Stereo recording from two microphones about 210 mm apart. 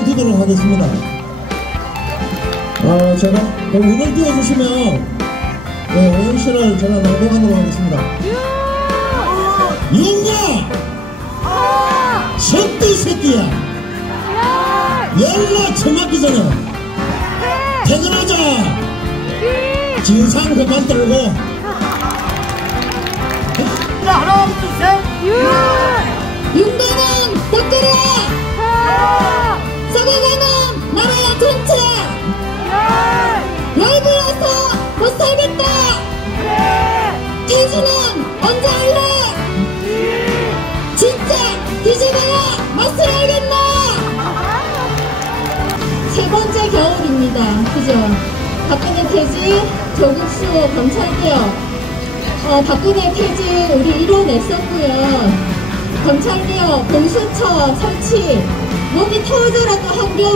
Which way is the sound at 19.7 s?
Centre (ahead or behind).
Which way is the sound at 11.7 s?
Centre (ahead or behind).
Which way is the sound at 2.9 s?
Centre (ahead or behind).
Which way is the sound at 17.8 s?
25° left (ahead or behind).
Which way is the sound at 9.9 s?
25° left (ahead or behind).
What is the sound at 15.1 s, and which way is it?
Speech, 25° left (ahead or behind).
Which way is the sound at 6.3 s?
25° left (ahead or behind).